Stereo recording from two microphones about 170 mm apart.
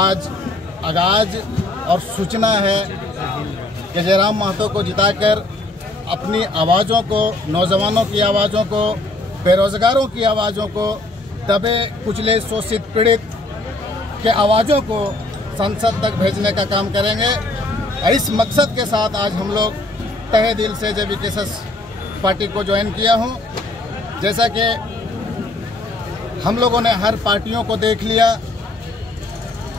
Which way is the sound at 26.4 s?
25° right (ahead or behind).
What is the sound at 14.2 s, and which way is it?
Speech, 30° right (ahead or behind).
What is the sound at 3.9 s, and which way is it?
Speech, 30° right (ahead or behind).